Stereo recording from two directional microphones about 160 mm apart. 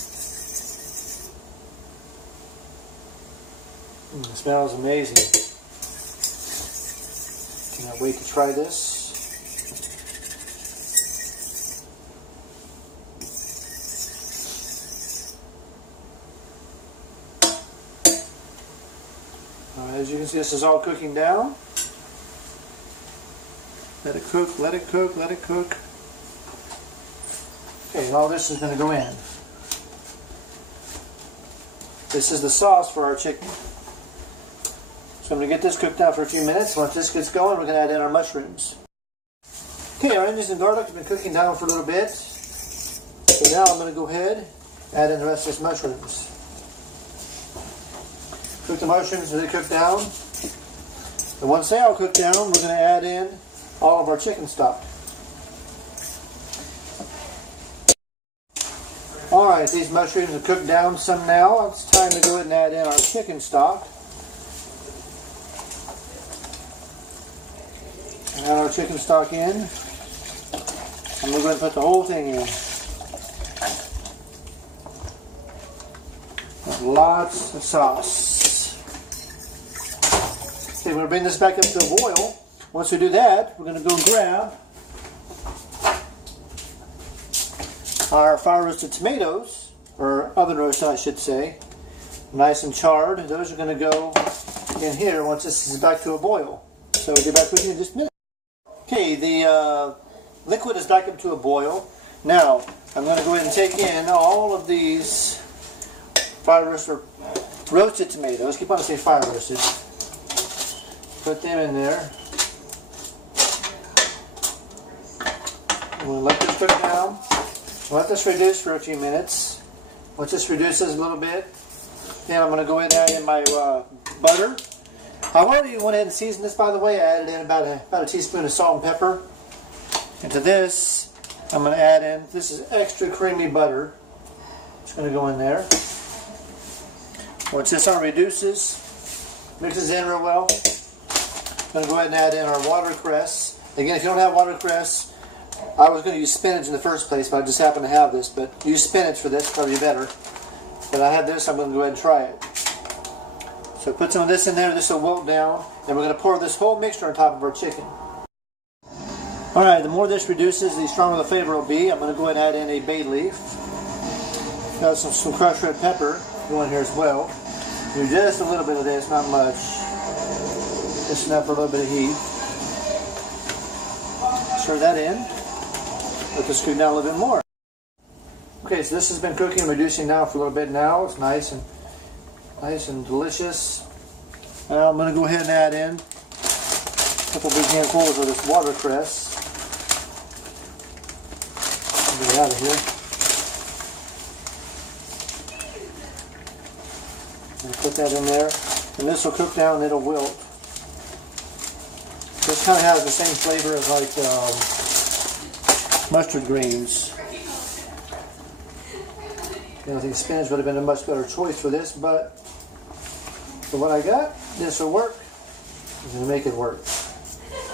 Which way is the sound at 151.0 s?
35° right (ahead or behind).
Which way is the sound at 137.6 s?
60° right (ahead or behind).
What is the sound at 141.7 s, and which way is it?
Speech, 35° right (ahead or behind).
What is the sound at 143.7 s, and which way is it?
Speech, 30° right (ahead or behind).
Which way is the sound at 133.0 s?
25° right (ahead or behind).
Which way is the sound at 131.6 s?
55° right (ahead or behind).